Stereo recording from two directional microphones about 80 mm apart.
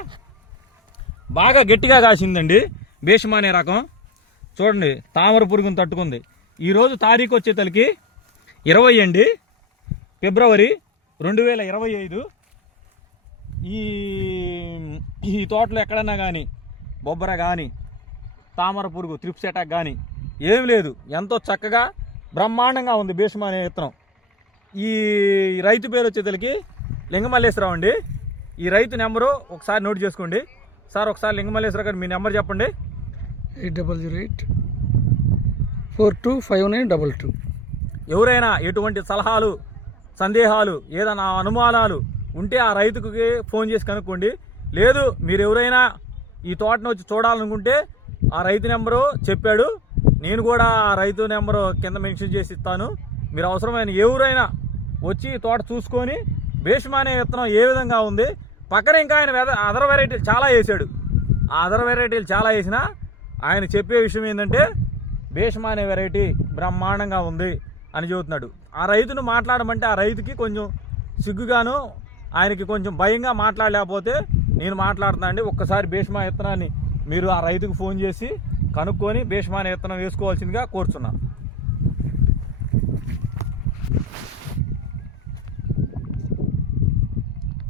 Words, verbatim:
బాగా గట్టిగా కాసిందండి భీష్మ అనే రకం. చూడండి తామర పురుగును తట్టుకుంది. ఈరోజు తారీఖు వచ్చేతలకి ఇరవై అండి ఫిబ్రవరి రెండు వేల ఇరవై ఐదు. ఈ ఈ తోటలో ఎక్కడన్నా కానీ బొబ్బర కానీ తామర పురుగు త్రిప్స్ అటాక్ కానీ ఏం లేదు. ఎంతో చక్కగా బ్రహ్మాండంగా ఉంది భీష్మ అనే విత్తనం. ఈ రైతు పేరు వచ్చేతలకి లింగమల్లేశ్వరరావు అండి. ఈ రైతు నెంబరు ఒకసారి నోట్ చేసుకోండి సార్. ఒకసారి లింగమల్లేశ్వరరావు గారు మీ నెంబర్ చెప్పండి. Eight double zero eight four two five nine double two. ఎవరైనా ఎటువంటి సలహాలు సందేహాలు ఏదైనా అనుమానాలు ఉంటే ఆ రైతుకి ఫోన్ చేసి కనుక్కోండి. లేదు మీరు ఎవరైనా ఈ తోటను వచ్చి చూడాలనుకుంటే ఆ రైతు నెంబరు చెప్పాడు, నేను కూడా ఆ రైతు నెంబరు కింద మెన్షన్ చేసి ఇస్తాను. మీరు అవసరమైన ఎవరైనా వచ్చి తోట చూసుకొని భీష్మ అనే విత్తనం ఏ విధంగా ఉంది. పక్కన ఇంకా ఆయన అదర్ వెరైటీలు చాలా వేసాడు. ఆ అదర్ వెరైటీలు చాలా వేసినా ఆయన చెప్పే విషయం ఏంటంటే భీష్మ అనే వెరైటీ బ్రహ్మాండంగా ఉంది అని చెబుతున్నాడు. ఆ రైతును మాట్లాడమంటే ఆ రైతుకి కొంచెం సిగ్గుగాను ఆయనకి కొంచెం భయంగా మాట్లాడలేకపోతే నేను మాట్లాడుతున్నా అండి. ఒక్కసారి భీష్మ విత్తనాన్ని మీరు ఆ రైతుకు ఫోన్ చేసి కనుక్కొని భీష్మ అనే విత్తనం వేసుకోవాల్సిందిగా కోరుచున్నాను.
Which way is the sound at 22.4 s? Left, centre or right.
Left.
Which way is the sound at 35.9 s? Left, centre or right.
Left.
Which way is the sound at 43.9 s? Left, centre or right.
Left.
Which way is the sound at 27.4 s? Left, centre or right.
Left.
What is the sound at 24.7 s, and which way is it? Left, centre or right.
Speech, left.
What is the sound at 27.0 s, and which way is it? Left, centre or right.
Speech, left.